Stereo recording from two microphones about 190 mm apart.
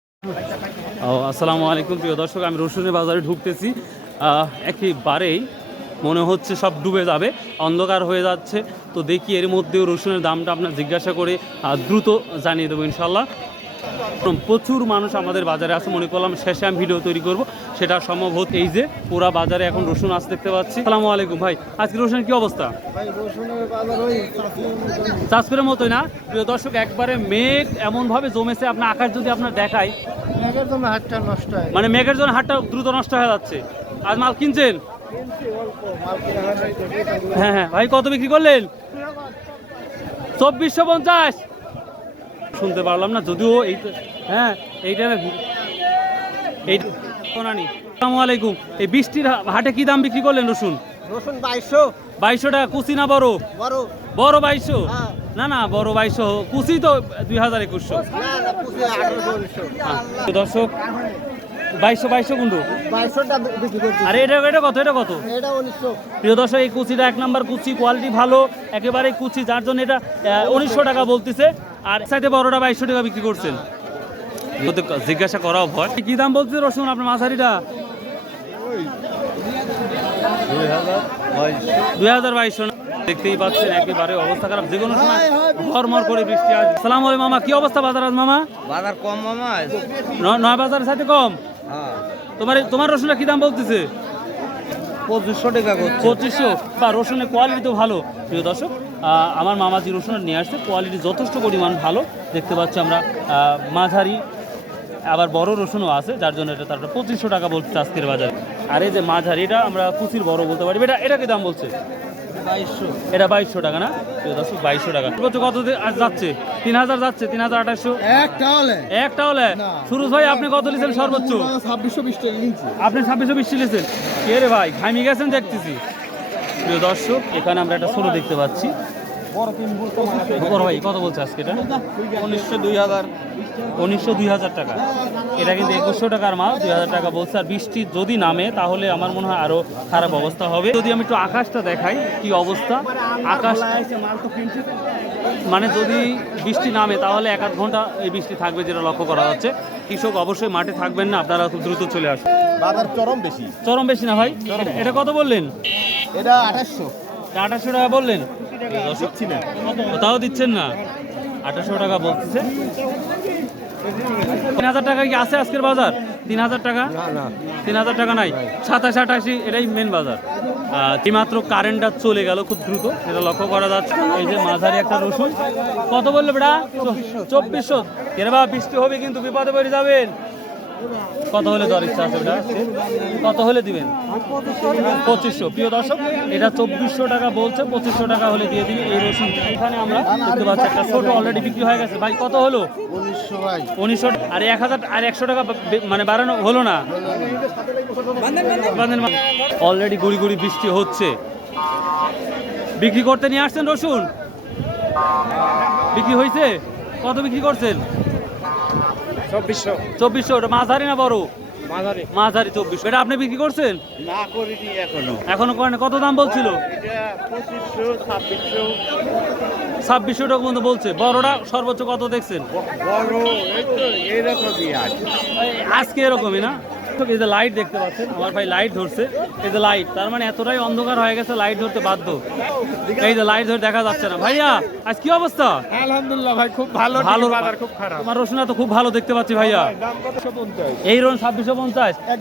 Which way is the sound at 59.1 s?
20° left (ahead or behind).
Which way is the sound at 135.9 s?
5° right (ahead or behind).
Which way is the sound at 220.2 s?
5° right (ahead or behind).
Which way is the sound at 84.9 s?
60° right (ahead or behind).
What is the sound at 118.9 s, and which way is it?
Speech, centre (ahead or behind).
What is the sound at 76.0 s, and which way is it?
Speech, 10° right (ahead or behind).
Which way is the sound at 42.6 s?
10° right (ahead or behind).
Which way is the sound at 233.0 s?
5° right (ahead or behind).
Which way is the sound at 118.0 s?
65° left (ahead or behind).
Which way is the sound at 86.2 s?
5° left (ahead or behind).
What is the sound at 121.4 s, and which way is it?
Speech, 35° left (ahead or behind).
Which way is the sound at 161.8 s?
Centre (ahead or behind).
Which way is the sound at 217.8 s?
10° left (ahead or behind).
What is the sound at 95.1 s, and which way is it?
A man's voice, 5° left (ahead or behind).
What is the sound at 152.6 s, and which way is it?
Speech, 15° right (ahead or behind).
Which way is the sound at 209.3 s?
Centre (ahead or behind).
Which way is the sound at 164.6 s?
Centre (ahead or behind).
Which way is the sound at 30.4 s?
30° right (ahead or behind).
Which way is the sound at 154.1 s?
5° right (ahead or behind).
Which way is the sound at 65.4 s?
15° left (ahead or behind).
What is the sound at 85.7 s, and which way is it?
Speech, 10° right (ahead or behind).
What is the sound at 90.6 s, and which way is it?
A man's voice, 15° right (ahead or behind).